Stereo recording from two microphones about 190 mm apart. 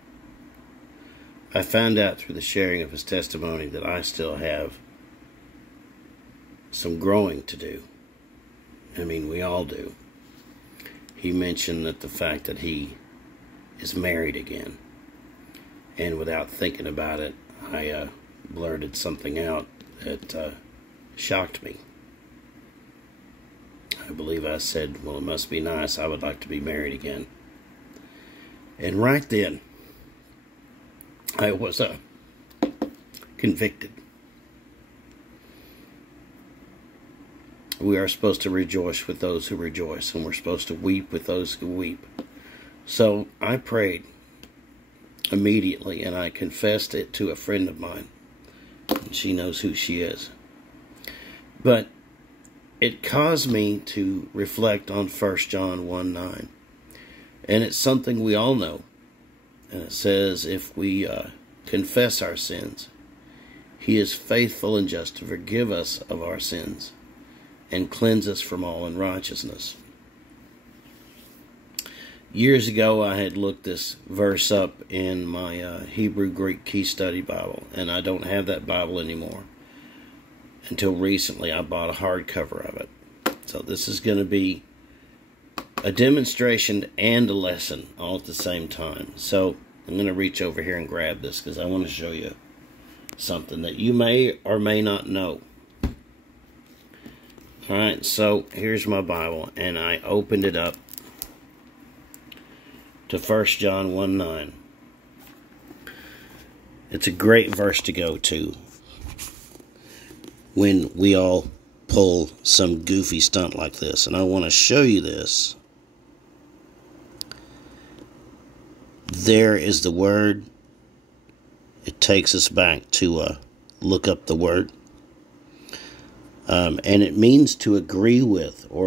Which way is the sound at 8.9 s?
15° right (ahead or behind).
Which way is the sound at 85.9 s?
25° right (ahead or behind).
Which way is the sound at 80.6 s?
25° right (ahead or behind).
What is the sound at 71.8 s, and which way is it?
Speech, 30° right (ahead or behind).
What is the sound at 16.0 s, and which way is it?
Speech, 20° right (ahead or behind).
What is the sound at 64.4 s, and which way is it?
Speech, 25° right (ahead or behind).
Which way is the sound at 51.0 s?
25° right (ahead or behind).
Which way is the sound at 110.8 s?
15° right (ahead or behind).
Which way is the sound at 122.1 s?
10° right (ahead or behind).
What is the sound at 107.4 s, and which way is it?
Speech, 10° right (ahead or behind).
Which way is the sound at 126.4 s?
15° right (ahead or behind).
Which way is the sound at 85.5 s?
20° right (ahead or behind).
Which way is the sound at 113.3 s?
15° right (ahead or behind).